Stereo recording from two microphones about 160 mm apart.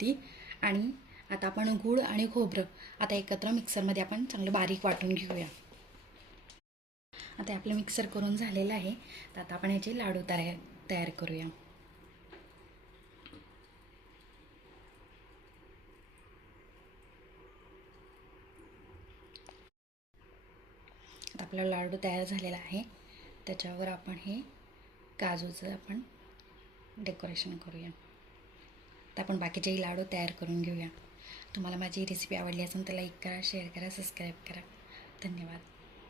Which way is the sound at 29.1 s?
60° right (ahead or behind).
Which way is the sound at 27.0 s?
70° right (ahead or behind).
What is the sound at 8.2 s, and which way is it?
A woman's voice, 90° right.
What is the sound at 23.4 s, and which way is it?
A woman's voice, 80° right.